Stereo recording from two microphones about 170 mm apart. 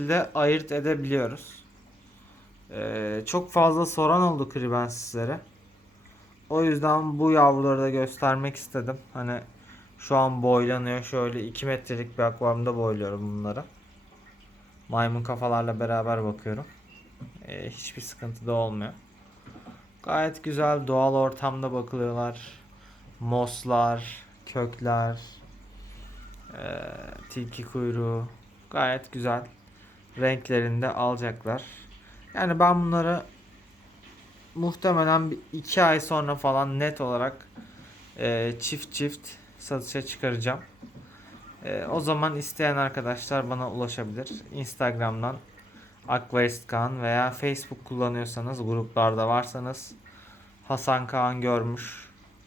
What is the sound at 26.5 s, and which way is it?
Speech, 10° left (ahead or behind).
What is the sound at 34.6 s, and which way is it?
Speech, 25° left (ahead or behind).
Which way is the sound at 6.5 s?
15° left (ahead or behind).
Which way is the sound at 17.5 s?
15° left (ahead or behind).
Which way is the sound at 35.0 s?
20° left (ahead or behind).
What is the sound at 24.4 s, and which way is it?
Speech, 20° left (ahead or behind).